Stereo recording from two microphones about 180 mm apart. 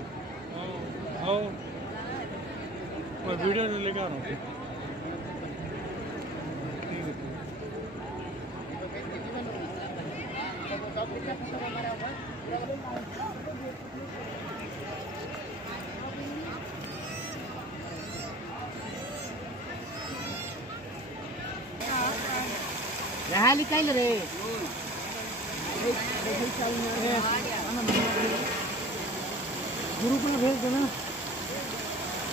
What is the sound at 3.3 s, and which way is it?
A man's voice, 35° right (ahead or behind).